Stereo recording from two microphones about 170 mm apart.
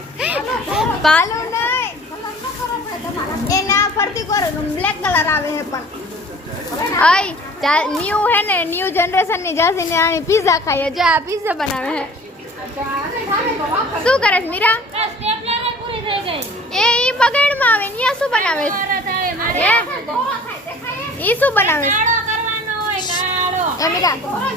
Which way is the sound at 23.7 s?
20° left (ahead or behind).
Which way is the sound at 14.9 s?
40° right (ahead or behind).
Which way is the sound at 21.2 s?
10° left (ahead or behind).